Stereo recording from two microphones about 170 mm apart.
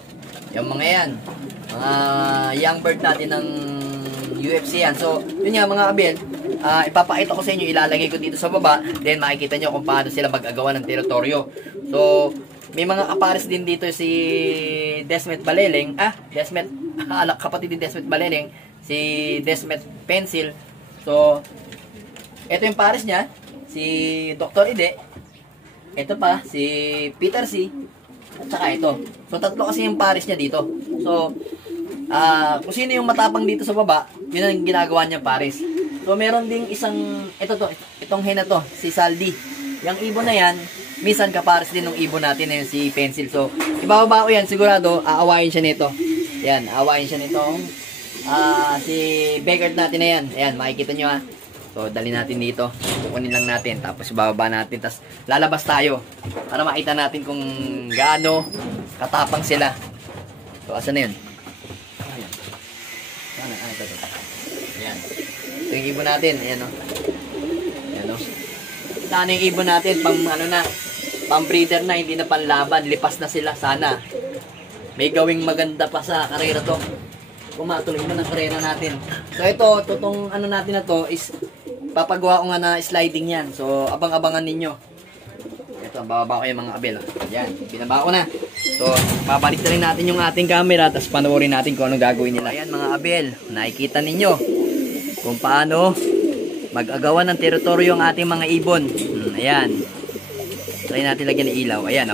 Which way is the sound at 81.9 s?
15° right (ahead or behind).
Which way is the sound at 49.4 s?
35° right (ahead or behind).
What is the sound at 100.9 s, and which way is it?
Speech, centre (ahead or behind).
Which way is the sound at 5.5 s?
20° right (ahead or behind).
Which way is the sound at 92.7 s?
10° left (ahead or behind).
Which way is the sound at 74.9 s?
10° right (ahead or behind).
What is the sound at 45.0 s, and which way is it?
Speech, 30° right (ahead or behind).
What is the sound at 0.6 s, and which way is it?
Speech, 30° right (ahead or behind).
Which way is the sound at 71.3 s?
10° right (ahead or behind).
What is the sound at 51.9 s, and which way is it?
A man's voice, 10° right (ahead or behind).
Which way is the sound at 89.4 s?
Centre (ahead or behind).